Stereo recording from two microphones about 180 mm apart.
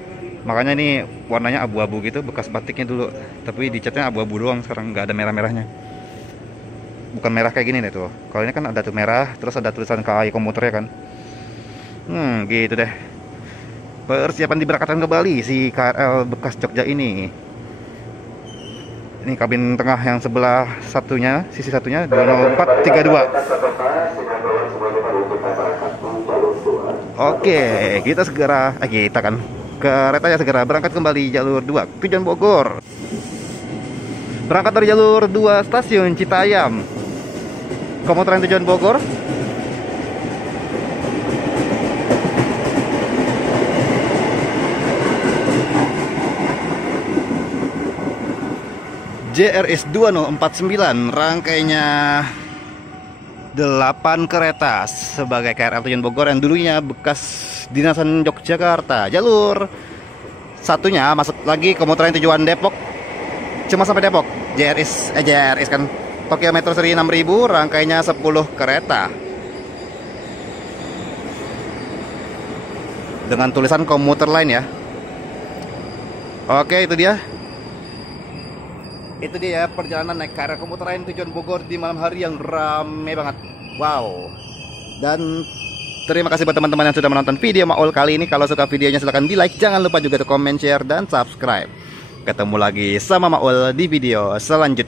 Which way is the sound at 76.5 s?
25° right (ahead or behind).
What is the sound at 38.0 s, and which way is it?
A man's voice, 15° right (ahead or behind).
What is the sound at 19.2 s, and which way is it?
A man's voice, 15° right (ahead or behind).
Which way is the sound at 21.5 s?
20° right (ahead or behind).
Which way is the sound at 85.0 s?
25° left (ahead or behind).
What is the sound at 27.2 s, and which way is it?
A man's voice, 10° right (ahead or behind).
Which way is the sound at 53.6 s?
5° left (ahead or behind).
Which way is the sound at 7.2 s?
10° right (ahead or behind).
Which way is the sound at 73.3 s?
30° right (ahead or behind).